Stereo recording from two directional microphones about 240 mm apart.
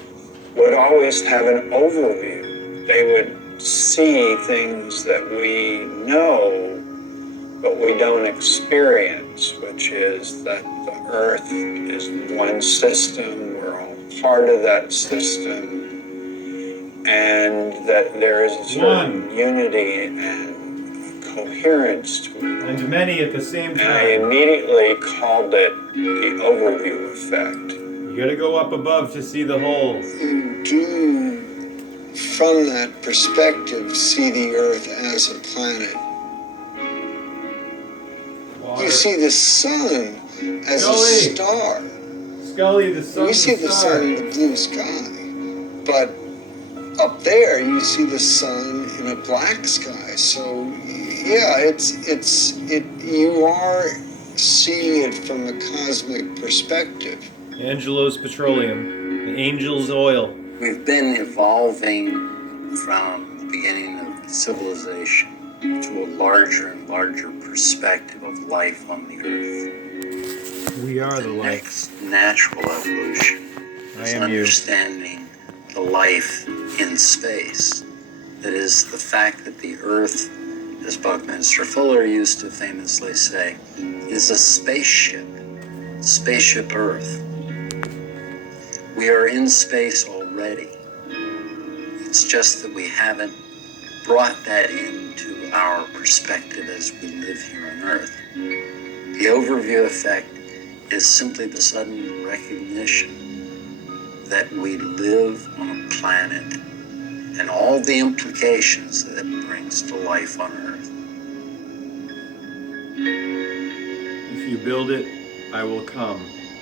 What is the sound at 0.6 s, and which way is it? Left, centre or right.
Speech, centre.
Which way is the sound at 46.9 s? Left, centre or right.
Centre.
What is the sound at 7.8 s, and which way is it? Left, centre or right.
Speech, centre.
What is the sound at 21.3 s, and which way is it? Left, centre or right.
Speech, centre.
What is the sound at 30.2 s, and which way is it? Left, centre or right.
Speech, centre.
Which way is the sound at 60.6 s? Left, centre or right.
Centre.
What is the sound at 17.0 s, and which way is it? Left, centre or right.
Speech, centre.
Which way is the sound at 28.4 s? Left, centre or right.
Left.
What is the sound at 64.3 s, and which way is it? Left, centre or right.
Speech, centre.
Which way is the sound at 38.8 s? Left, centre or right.
Centre.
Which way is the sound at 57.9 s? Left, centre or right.
Right.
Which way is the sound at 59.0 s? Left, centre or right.
Left.